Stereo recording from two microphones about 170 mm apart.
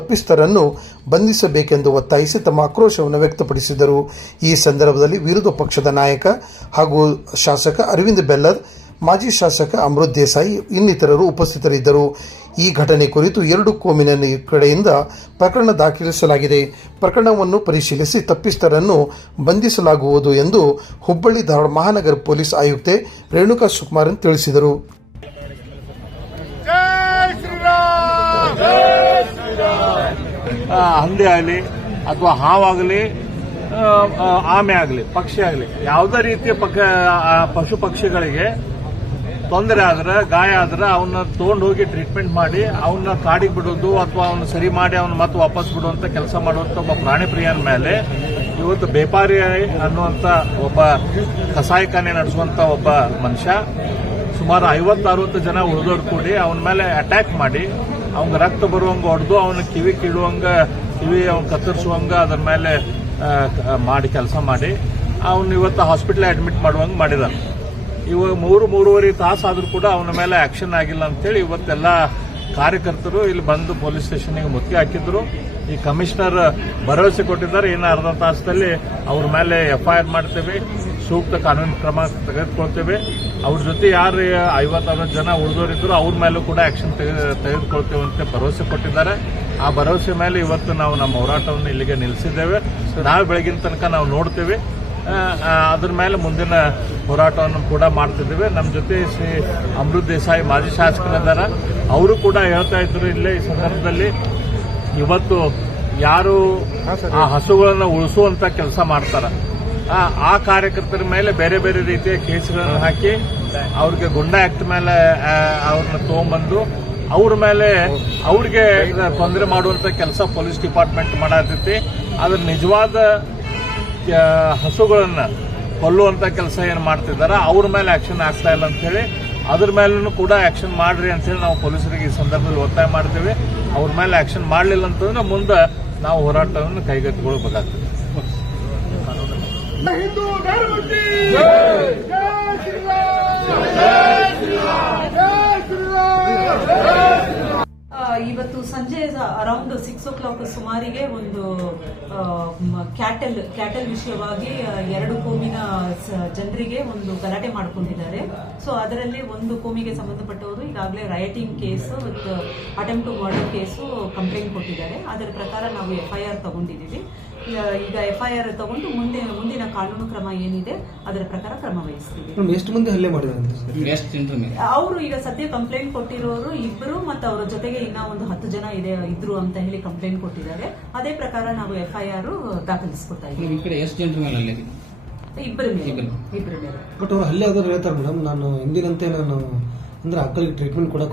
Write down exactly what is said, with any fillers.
ತಪ್ಪಿತಸ್ಥರನ್ನು ಬಂಧಿಸಬೇಕೆಂದು ಒತ್ತಾಯಿಸಿ ತಮ್ಮ ಆಕ್ರೋಶವನ್ನು ವ್ಯಕ್ತಪಡಿಸಿದರು. ಈ ಸಂದರ್ಭದಲ್ಲಿ ವಿರೋಧ ಪಕ್ಷದ ನಾಯಕ ಹಾಗೂ ಶಾಸಕ ಅರವಿಂದ್ ಬೆಲ್ಲದ್, ಮಾಜಿ ಶಾಸಕ ಅಮೃತ್ ದೇಸಾಯಿ ಇನ್ನಿತರರು ಉಪಸ್ಥಿತರಿದ್ದರು. ಈ ಘಟನೆ ಕುರಿತು ಎರಡು ಕೋಮಿನ ಕಡೆಯಿಂದ ಪ್ರಕರಣ ದಾಖಲಿಸಲಾಗಿದೆ. ಪ್ರಕರಣವನ್ನು ಪರಿಶೀಲಿಸಿ ತಪ್ಪಿತಸ್ಥರನ್ನು ಬಂಧಿಸಲಾಗುವುದು ಎಂದು ಹುಬ್ಬಳ್ಳಿ ಧಾರವಾಡ ಮಹಾನಗರ ಪೊಲೀಸ್ ಆಯುಕ್ತೆ ರೇಣುಕಾ ಸುಕುಮಾರನ್ ತಿಳಿಸಿದರು. ಹಂದಿ ಆಗಲಿ ಅಥವಾ ಹಾವಾಗಲಿ ಆಮೆ ಆಗಲಿ ಪಕ್ಷಿ ಆಗಲಿ ಯಾವುದೇ ರೀತಿಯ ಪಶು ಪಕ್ಷಿಗಳಿಗೆ ತೊಂದರೆ ಆದ್ರೆ ಗಾಯ ಆದ್ರೆ ಅವನ್ನ ತಗೊಂಡು ಹೋಗಿ ಟ್ರೀಟ್ಮೆಂಟ್ ಮಾಡಿ ಅವನ್ನ ಕಾಡಿಗೆ ಬಿಡೋದು ಅಥವಾ ಅವನ್ನ ಸರಿ ಮಾಡಿ ಅವನ್ನ ಮತ್ತೆ ವಾಪಸ್ ಬಿಡುವಂತ ಕೆಲಸ ಮಾಡುವಂತ ಒಬ್ಬ ಪ್ರಾಣಿ ಪ್ರಿಯನ ಮೇಲೆ ಇವತ್ತು ಬೇಪಾರಿ ಅನ್ನುವಂತ ಒಬ್ಬ ಕಸಾಯಿಖಾನೆ ನಡೆಸುವಂತ ಒಬ್ಬ ಮನುಷ್ಯ ಸುಮಾರು ಐವತ್ತು ಅರವತ್ತು ಜನ ಉಳಿದೋರು ಕೂಡಿ ಅವನ ಮೇಲೆ ಅಟ್ಯಾಕ್ ಮಾಡಿ ಅವಂಗ ರಕ್ತ ಬರುವಂಗ ಹೊಡೆದು ಅವನ ಕಿವಿ ಕೀಳುವಂಗ ಕಿವಿ ಅವನ್ ಕತ್ತರಿಸುವಂಗ ಅದರ ಮೇಲೆ ಮಾಡಿ ಕೆಲಸ ಮಾಡಿ ಅವನ್ನ ಇವತ್ತು ಹಾಸ್ಪಿಟಲ್ ಅಡ್ಮಿಟ್ ಮಾಡುವಂಗ ಮಾಡಿದಾರೆ. ಇವಾಗ ಮೂರು ಮೂರುವರೆ ತಾಸು ಆದ್ರೂ ಕೂಡ ಅವನ ಮೇಲೆ ಆಕ್ಷನ್ ಆಗಿಲ್ಲ ಅಂತೇಳಿ ಇವತ್ತೆಲ್ಲ ಕಾರ್ಯಕರ್ತರು ಇಲ್ಲಿ ಬಂದು ಪೊಲೀಸ್ ಸ್ಟೇಷನ್ಗೆ ಮುತ್ತಿಗೆ ಹಾಕಿದ್ರು. ಈ ಕಮಿಷನರ್ ಭರವಸೆ ಕೊಟ್ಟಿದ್ದಾರೆ, ಇನ್ನು ಅರ್ಧ ತಾಸದಲ್ಲಿ ಅವ್ರ ಮೇಲೆ ಎಫ್ಐಆರ್ ಮಾಡ್ತೇವೆ, ಸೂಕ್ತ ಕಾನೂನು ಕ್ರಮ ತೆಗೆದುಕೊಳ್ತೇವೆ. ಅವ್ರ ಜೊತೆ ಯಾರು ಐವತ್ತು ಜನ ಉಳಿದವರಿದ್ರು ಅವ್ರ ಮೇಲೂ ಕೂಡ ಆಕ್ಷನ್ ತೆಗೆದುಕೊಳ್ತೇವೆ ಅಂತ ಭರವಸೆ ಕೊಟ್ಟಿದ್ದಾರೆ. ಆ ಭರವಸೆ ಮೇಲೆ ಇವತ್ತು ನಾವು ನಮ್ಮ ಹೋರಾಟವನ್ನು ಇಲ್ಲಿಗೆ ನಿಲ್ಲಿಸಿದ್ದೇವೆ. ನಾಳೆ ಬೆಳಗಿನ ತನಕ ನಾವು ನೋಡ್ತೇವೆ, ಅದ್ರ ಮೇಲೆ ಮುಂದಿನ ಹೋರಾಟವನ್ನು ಕೂಡ ಮಾಡ್ತಿದ್ದೇವೆ. ನಮ್ಮ ಜೊತೆ ಶ್ರೀ ಅಮೃತ್ ದೇಸಾಯಿ ಮಾಜಿ ಶಾಸಕರಿದ್ದಾರೆ, ಅವರು ಕೂಡ ಹೇಳ್ತಾ ಇದ್ರು ಇಲ್ಲೇ ಈ ಸಂದರ್ಭದಲ್ಲಿ ಇವತ್ತು ಯಾರು ಆ ಹಸುಗಳನ್ನು ಉಳಿಸುವಂತ ಕೆಲಸ ಮಾಡ್ತಾರ ಆ ಕಾರ್ಯಕರ್ತರ ಮೇಲೆ ಬೇರೆ ಬೇರೆ ರೀತಿಯ ಕೇಸ್ಗಳನ್ನು ಹಾಕಿ ಅವ್ರಿಗೆ ಗುಂಡಾ ಆಕ್ಟ್ ಮೇಲೆ ಅವ್ರನ್ನ ತಗೊಂಡ್ಬಂದು ಅವ್ರ ಮೇಲೆ ಅವ್ರಿಗೆ ತೊಂದರೆ ಮಾಡುವಂತ ಕೆಲಸ ಪೊಲೀಸ್ ಡಿಪಾರ್ಟ್ಮೆಂಟ್ ಮಾಡತೈತಿ. ಅದ್ರ ನಿಜವಾದ ಹಸುಗಳನ್ನ ಕೊಲ್ಲುವಂತ ಕೆಲಸ ಏನು ಮಾಡ್ತಿದಾರ ಅವ್ರ ಮೇಲೆ ಆಕ್ಷನ್ ಆಗ್ತಾ ಇಲ್ಲ ಅಂತ ಹೇಳಿ ಅದ್ರ ಮೇಲೂ ಕೂಡ ಆಕ್ಷನ್ ಮಾಡ್ರಿ ಅಂತ ಹೇಳಿ ನಾವು ಪೊಲೀಸರಿಗೆ ಈ ಸಂದರ್ಭದಲ್ಲಿ ಒತ್ತಾಯ ಮಾಡ್ತೀವಿ. ಅವ್ರ ಮೇಲೆ ಆಕ್ಷನ್ ಮಾಡಲಿಲ್ಲ ಅಂತಂದ್ರೆ ಮುಂದೆ ನಾವು ಹೋರಾಟವನ್ನು ಕೈಗೆತ್ತಿಕೊಳ್ಳಬೇಕಾಗ್ತದೆ. ಹಿಂದೂ ಧರ್ಮಕ್ಕೆ ಜೈ ಶ್ರೀರಾಮ್, ಜೈ ಶ್ರೀರಾಮ್, ಜೈ ಶ್ರೀರಾಮ್. ಇವತ್ತು ಸಂಜೆ ಅರೌಂಡ್ ಸಿಕ್ಸ್ ಓ ಕ್ಲಾಕ್ ಸುಮಾರಿಗೆ ಒಂದು ಕ್ಯಾಟಲ್ ಕ್ಯಾಟಲ್ ವಿಷಯವಾಗಿ ಎರಡು ಕೋಮಿನ ಜನರಿಗೆ ಒಂದು ಗಲಾಟೆ ಮಾಡ್ಕೊಂಡಿದ್ದಾರೆ. ಸೊ ಅದರಲ್ಲಿ ಒಂದು ಕೋಮಿಗೆ ಸಂಬಂಧಪಟ್ಟವರು ಈಗಾಗಲೇ ರಯಟಿಂಗ್ case with attempt to murder case complaint ಕೊಟ್ಟಿದ್ದಾರೆ. ಅದರ ಪ್ರಕಾರ ನಾವು ಎಫ್ಐಆರ್ ತಗೊಂಡಿದ್ದೀವಿ. ಈಗ ಎಫ್ಐಆರ್ ತಗೊಂಡು ಮುಂದಿನ ಮುಂದಿನ ಕಾನೂನು ಕ್ರಮ ಏನಿದೆ ಅದರ ಪ್ರಕಾರ ಕ್ರಮ ವಹಿಸ್ತೀವಿ. ಎಷ್ಟು ಮಂದಿ ಹಲ್ಲೆ ಮಾಡಿದ್ದಾರೆ ಅವರು? ಈಗ ಸದ್ಯ ಕಂಪ್ಲೇಂಟ್ ಕೊಟ್ಟಿರೋರು ಇಬ್ಬರು ಮತ್ತು ಅವರ ಜೊತೆಗೆ ಇನ್ನ ಒಂದು ಹತ್ತು ಜನ ಇದೆ ಇದ್ರು ಅಂತ ಹೇಳಿ ಕಂಪ್ಲೇಂಟ್ ಕೊಟ್ಟಿದ್ದಾರೆ. ಅದೇ ಪ್ರಕಾರ ನಾವು ಎಫ್ಐಆರ್ ದಾಖಲಿಸ್ಕೊತಾ ಇದ್ದೀವಿ. ಎಷ್ಟು ಜನರ ಮೇಲೆ? ಇಬ್ಬರ ಮೇಲೆ. ಇಬ್ಬರ ಮೇಲೆ. ಬಟ್ ಅವ್ರು ಹಲ್ಲೆ ಆದರೂ ಹೇಳ್ತಾರೆ ಮೇಡಮ್, ನಾನು ಹಿಂದಿನಂತೆ ನಾನು ಅಂದ್ರೆ ಅಕ್ಕಳಿಗೆ ಟ್ರೀಟ್ಮೆಂಟ್ ಕೊಡಕ್ಕೆ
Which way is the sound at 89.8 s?
10° left (ahead or behind).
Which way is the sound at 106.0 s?
10° left (ahead or behind).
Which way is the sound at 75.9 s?
Centre (ahead or behind).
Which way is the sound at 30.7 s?
Centre (ahead or behind).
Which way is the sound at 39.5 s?
Centre (ahead or behind).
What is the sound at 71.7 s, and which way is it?
A man's voice, centre (ahead or behind).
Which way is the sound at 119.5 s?
Centre (ahead or behind).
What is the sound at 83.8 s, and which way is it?
A man's voice, 5° left (ahead or behind).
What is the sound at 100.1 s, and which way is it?
Speech, centre (ahead or behind).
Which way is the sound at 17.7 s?
20° left (ahead or behind).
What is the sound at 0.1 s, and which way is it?
Speech, 15° left (ahead or behind).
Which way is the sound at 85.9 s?
5° left (ahead or behind).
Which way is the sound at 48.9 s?
Centre (ahead or behind).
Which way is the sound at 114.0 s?
Centre (ahead or behind).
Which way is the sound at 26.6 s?
5° left (ahead or behind).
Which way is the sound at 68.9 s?
Centre (ahead or behind).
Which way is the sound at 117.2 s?
5° right (ahead or behind).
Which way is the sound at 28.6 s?
15° left (ahead or behind).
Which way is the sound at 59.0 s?
5° left (ahead or behind).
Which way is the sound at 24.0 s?
20° left (ahead or behind).